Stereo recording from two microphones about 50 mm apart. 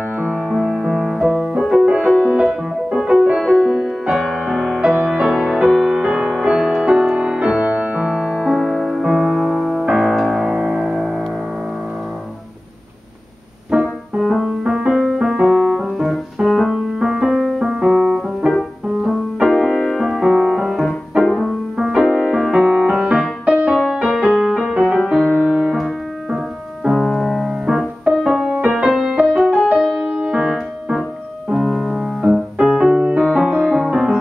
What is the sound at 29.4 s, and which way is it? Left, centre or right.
Music, centre.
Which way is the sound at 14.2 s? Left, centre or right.
Centre.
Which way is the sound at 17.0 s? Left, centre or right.
Centre.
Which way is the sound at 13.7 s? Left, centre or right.
Right.